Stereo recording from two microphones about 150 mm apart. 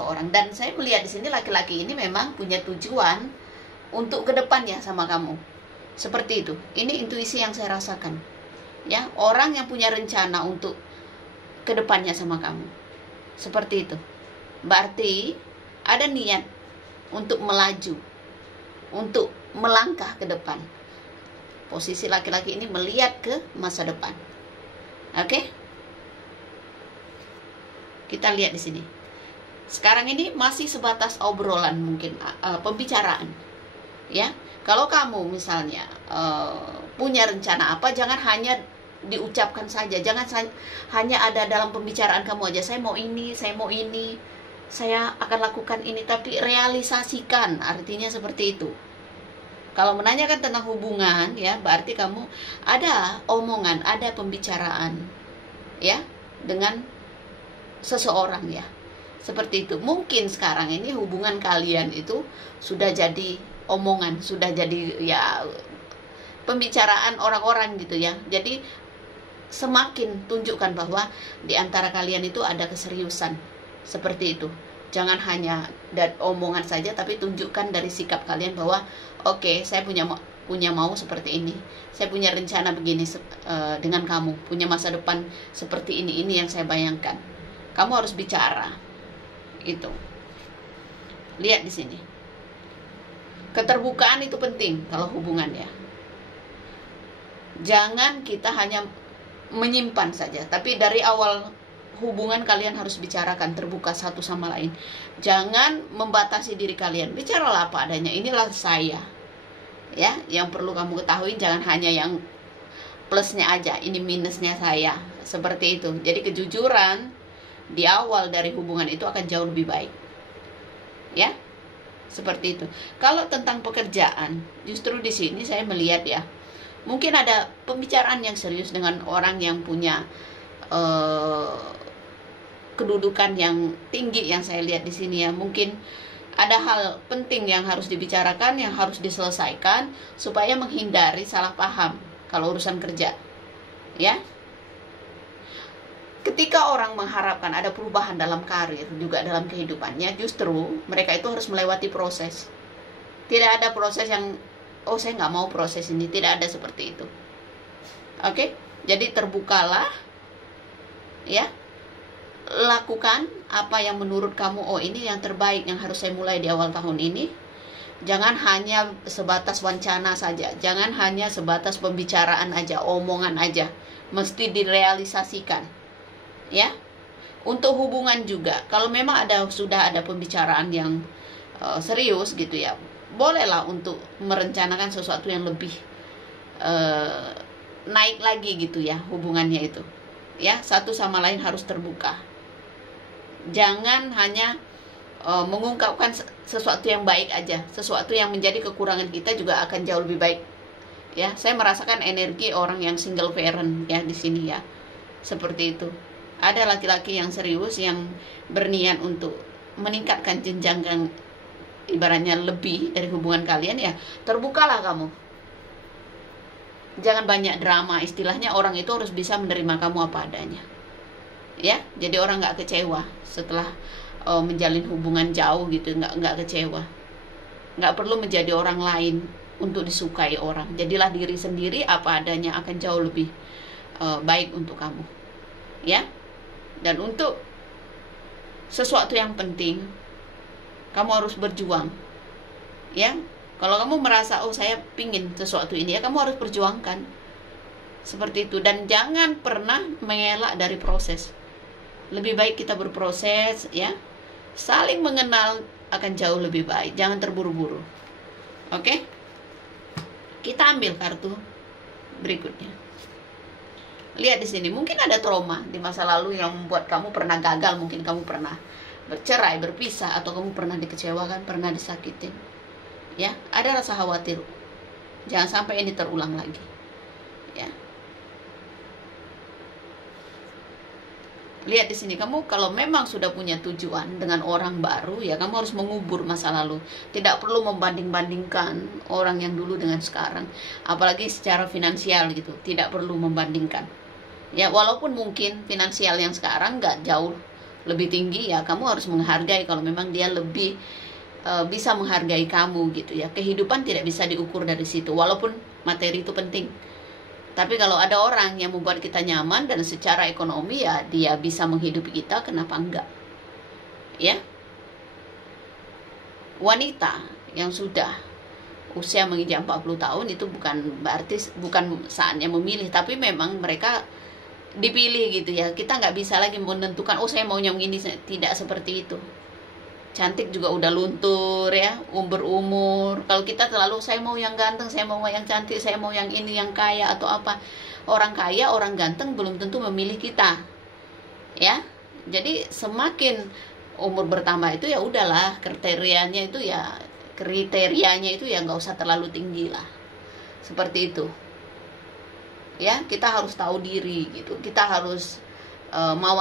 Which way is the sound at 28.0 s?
40° right (ahead or behind).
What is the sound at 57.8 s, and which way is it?
A woman's voice, 30° right (ahead or behind).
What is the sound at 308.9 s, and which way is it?
A woman's voice, 35° right (ahead or behind).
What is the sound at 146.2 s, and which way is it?
A woman's voice, 25° right (ahead or behind).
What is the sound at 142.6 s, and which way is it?
A woman's voice, 30° right (ahead or behind).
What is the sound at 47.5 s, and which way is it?
A woman's voice, 30° right (ahead or behind).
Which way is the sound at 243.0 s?
40° right (ahead or behind).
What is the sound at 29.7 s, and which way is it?
A woman's voice, 40° right (ahead or behind).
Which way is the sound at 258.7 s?
40° right (ahead or behind).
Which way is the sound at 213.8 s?
35° right (ahead or behind).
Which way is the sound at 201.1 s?
35° right (ahead or behind).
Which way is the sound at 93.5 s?
35° right (ahead or behind).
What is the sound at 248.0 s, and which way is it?
A woman's voice, 40° right (ahead or behind).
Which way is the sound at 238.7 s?
40° right (ahead or behind).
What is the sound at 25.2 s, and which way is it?
Speech, 35° right (ahead or behind).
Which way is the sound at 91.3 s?
35° right (ahead or behind).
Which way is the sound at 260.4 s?
40° right (ahead or behind).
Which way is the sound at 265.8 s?
20° right (ahead or behind).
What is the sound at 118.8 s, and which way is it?
A woman's voice, 35° right (ahead or behind).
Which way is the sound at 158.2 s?
30° right (ahead or behind).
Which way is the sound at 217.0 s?
25° right (ahead or behind).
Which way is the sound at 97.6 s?
30° right (ahead or behind).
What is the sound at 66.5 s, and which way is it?
A woman's voice, 25° right (ahead or behind).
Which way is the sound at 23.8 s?
30° right (ahead or behind).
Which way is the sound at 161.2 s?
30° right (ahead or behind).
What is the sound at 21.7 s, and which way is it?
A woman's voice, 30° right (ahead or behind).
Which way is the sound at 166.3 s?
30° right (ahead or behind).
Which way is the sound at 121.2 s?
30° right (ahead or behind).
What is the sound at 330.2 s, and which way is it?
A woman's voice, 35° right (ahead or behind).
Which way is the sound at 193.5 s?
35° right (ahead or behind).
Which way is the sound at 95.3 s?
35° right (ahead or behind).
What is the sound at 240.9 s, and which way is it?
A woman's voice, 40° right (ahead or behind).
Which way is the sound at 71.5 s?
30° right (ahead or behind).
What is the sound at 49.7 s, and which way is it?
A woman's voice, 35° right (ahead or behind).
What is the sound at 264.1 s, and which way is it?
A woman's voice, 45° right (ahead or behind).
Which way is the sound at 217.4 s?
40° right (ahead or behind).